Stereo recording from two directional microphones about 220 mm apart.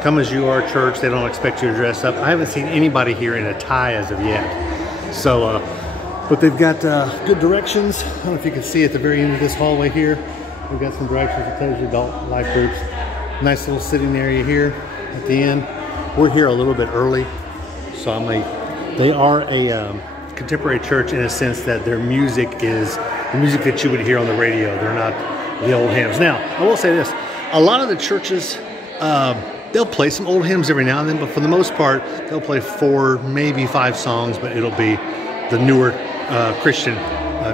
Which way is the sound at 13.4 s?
45° left (ahead or behind).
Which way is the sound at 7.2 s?
25° left (ahead or behind).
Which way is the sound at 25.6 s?
Centre (ahead or behind).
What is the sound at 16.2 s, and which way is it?
Speech, 25° left (ahead or behind).